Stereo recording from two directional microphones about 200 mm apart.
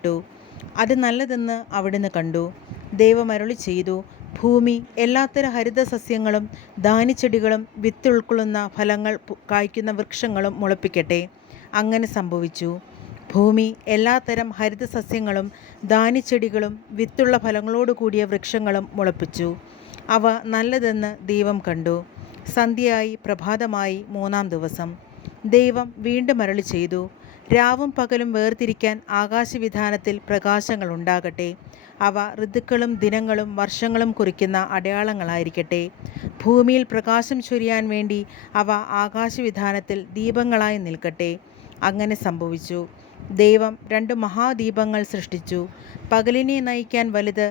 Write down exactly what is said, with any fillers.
അത് നല്ലതെന്ന് അവിടുന്ന് കണ്ടു. ദൈവം അരുളി ചെയ്തു, ഭൂമി എല്ലാത്തരം ഹരിതസസ്യങ്ങളും ധാന്യച്ചെടികളും വിത്ത് ഉൾക്കൊള്ളുന്ന ഫലങ്ങൾ കായ്ക്കുന്ന വൃക്ഷങ്ങളും മുളപ്പിക്കട്ടെ. അങ്ങനെ സംഭവിച്ചു. ഭൂമി എല്ലാത്തരം ഹരിതസസ്യങ്ങളും ധാന്യച്ചെടികളും വിത്തുള്ള ഫലങ്ങളോട് കൂടിയ വൃക്ഷങ്ങളും മുളപ്പിച്ചു. അവ നല്ലതെന്ന് ദൈവം കണ്ടു. സന്ധ്യയായി പ്രഭാതമായി മൂന്നാം ദിവസം. ദൈവം വീണ്ടും അരുളി ചെയ്തു, രാവും പകലും വേർതിരിക്കാൻ ആകാശവിധാനത്തിൽ പ്രകാശങ്ങൾ ഉണ്ടാകട്ടെ. അവ ഋതുക്കളും ദിനങ്ങളും വർഷങ്ങളും കുറിക്കുന്ന അടയാളങ്ങളായിരിക്കട്ടെ. ഭൂമിയിൽ പ്രകാശം ചൊരിയാൻ വേണ്ടി അവ ആകാശവിധാനത്തിൽ ദീപങ്ങളായി നിൽക്കട്ടെ. അങ്ങനെ സംഭവിച്ചു. ദൈവം രണ്ട് മഹാദീപങ്ങൾ സൃഷ്ടിച്ചു. പകലിനെ നയിക്കാൻ വലുത്,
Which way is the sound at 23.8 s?
40° left (ahead or behind).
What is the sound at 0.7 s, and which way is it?
Speech, 40° left (ahead or behind).